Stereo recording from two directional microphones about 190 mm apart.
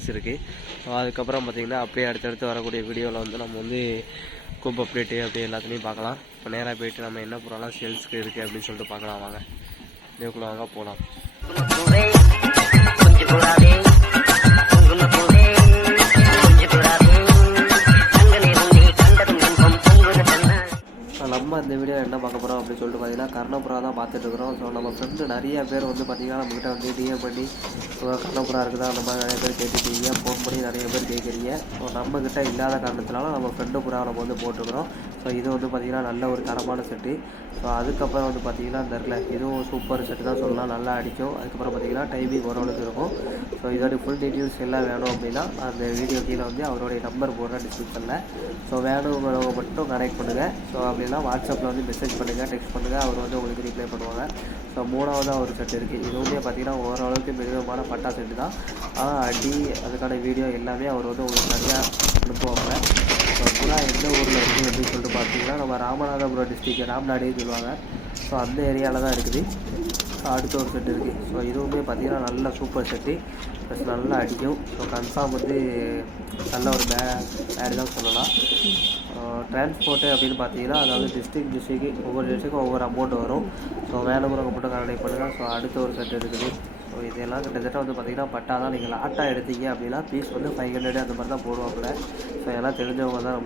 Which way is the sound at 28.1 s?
15° right (ahead or behind).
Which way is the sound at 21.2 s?
20° right (ahead or behind).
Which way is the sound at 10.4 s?
Centre (ahead or behind).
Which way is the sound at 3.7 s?
30° left (ahead or behind).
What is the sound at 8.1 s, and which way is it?
Speech, 10° left (ahead or behind).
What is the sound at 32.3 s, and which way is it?
Speech, 15° right (ahead or behind).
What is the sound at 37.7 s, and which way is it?
Speech, 15° right (ahead or behind).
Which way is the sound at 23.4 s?
20° right (ahead or behind).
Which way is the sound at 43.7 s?
15° right (ahead or behind).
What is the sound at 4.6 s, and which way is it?
Speech, 10° left (ahead or behind).